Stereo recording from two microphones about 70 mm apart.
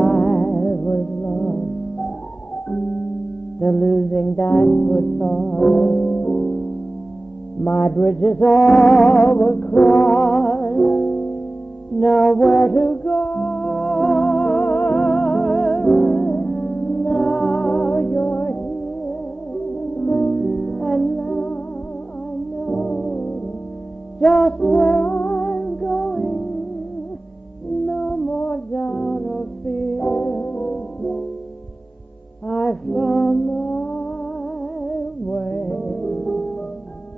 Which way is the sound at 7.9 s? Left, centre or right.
Left.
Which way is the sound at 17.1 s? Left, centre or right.
Centre.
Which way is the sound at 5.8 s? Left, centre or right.
Centre.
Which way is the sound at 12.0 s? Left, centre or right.
Centre.